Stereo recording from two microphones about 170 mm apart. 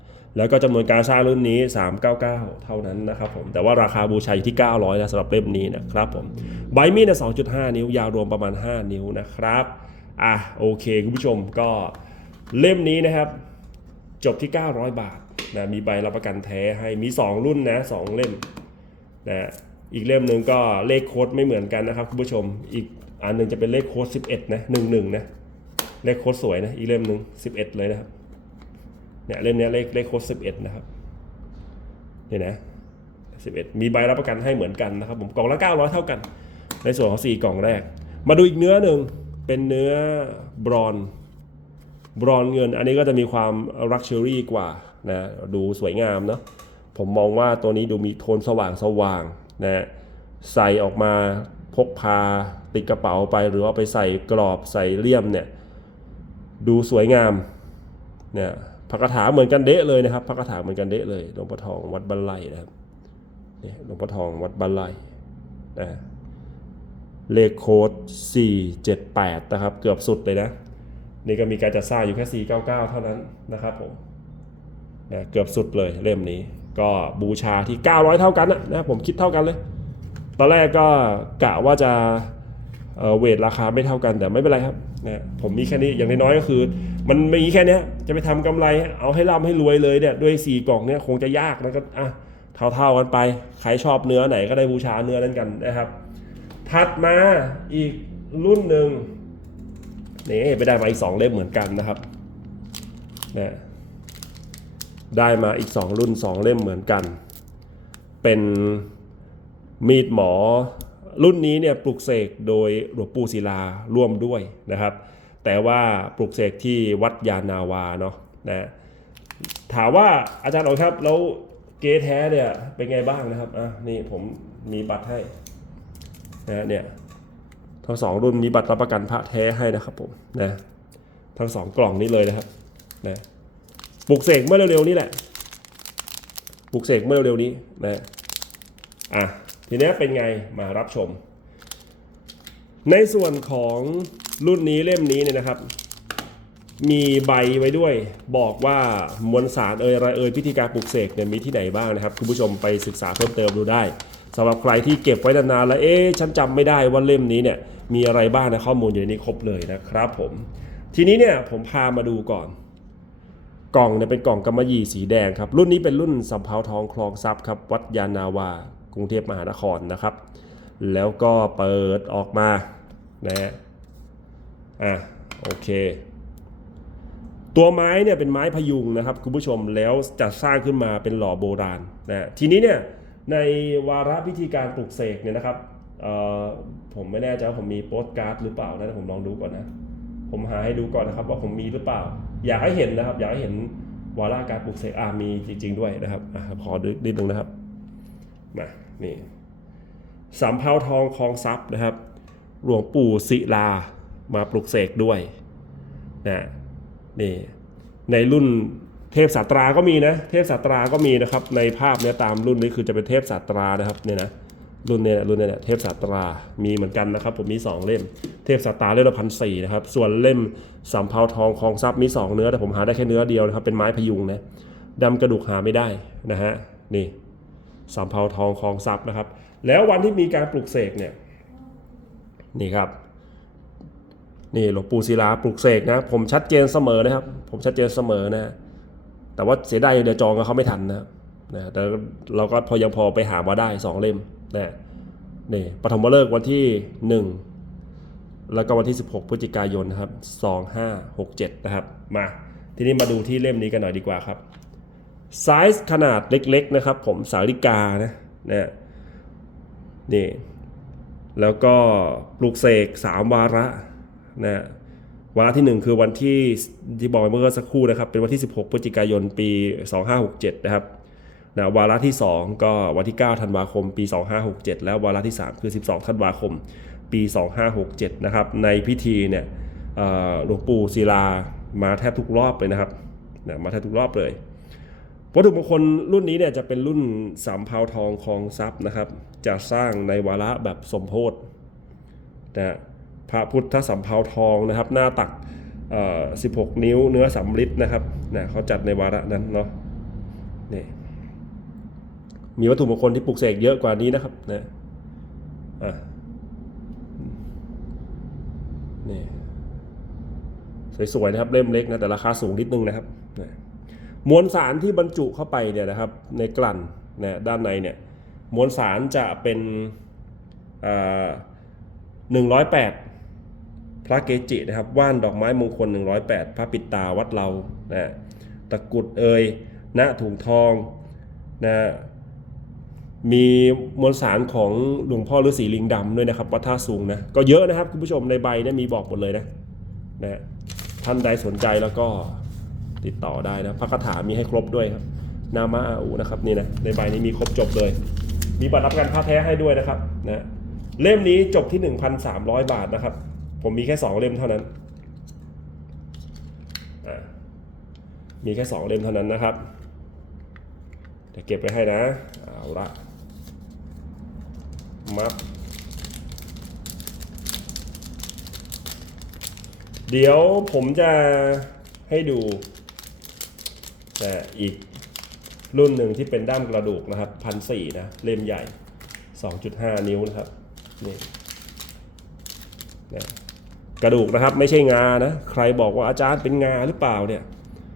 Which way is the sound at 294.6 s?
35° left (ahead or behind).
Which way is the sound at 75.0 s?
45° left (ahead or behind).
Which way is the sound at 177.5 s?
45° left (ahead or behind).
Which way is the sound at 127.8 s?
25° left (ahead or behind).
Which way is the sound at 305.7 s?
40° left (ahead or behind).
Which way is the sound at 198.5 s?
60° left (ahead or behind).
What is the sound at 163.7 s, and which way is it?
Speech, 30° left (ahead or behind).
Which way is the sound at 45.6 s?
30° left (ahead or behind).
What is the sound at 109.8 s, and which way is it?
Speech, 30° left (ahead or behind).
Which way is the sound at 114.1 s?
40° left (ahead or behind).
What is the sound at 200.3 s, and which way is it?
Speech, 55° left (ahead or behind).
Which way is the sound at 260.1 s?
55° left (ahead or behind).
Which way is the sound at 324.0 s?
55° left (ahead or behind).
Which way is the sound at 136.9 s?
30° left (ahead or behind).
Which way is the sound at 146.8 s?
40° left (ahead or behind).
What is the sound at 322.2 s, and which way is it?
Speech, 40° left (ahead or behind).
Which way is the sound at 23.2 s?
55° left (ahead or behind).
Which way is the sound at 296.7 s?
55° left (ahead or behind).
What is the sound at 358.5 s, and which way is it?
Speech, 50° left (ahead or behind).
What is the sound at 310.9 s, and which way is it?
Speech, 25° left (ahead or behind).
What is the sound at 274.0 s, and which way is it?
Speech, 40° left (ahead or behind).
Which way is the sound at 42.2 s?
40° left (ahead or behind).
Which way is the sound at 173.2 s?
40° left (ahead or behind).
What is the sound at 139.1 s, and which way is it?
Speech, 45° left (ahead or behind).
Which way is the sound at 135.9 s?
10° right (ahead or behind).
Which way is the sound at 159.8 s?
60° left (ahead or behind).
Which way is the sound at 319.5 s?
45° left (ahead or behind).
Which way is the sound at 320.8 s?
60° left (ahead or behind).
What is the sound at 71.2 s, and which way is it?
A man's voice, 55° left (ahead or behind).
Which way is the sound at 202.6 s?
35° left (ahead or behind).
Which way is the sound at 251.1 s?
30° left (ahead or behind).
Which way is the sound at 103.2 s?
20° right (ahead or behind).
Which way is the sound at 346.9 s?
45° left (ahead or behind).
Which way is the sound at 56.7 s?
30° left (ahead or behind).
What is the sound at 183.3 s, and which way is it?
Speech, 55° left (ahead or behind).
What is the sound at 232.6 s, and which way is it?
A man's voice, 35° left (ahead or behind).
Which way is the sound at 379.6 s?
55° left (ahead or behind).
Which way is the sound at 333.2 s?
45° left (ahead or behind).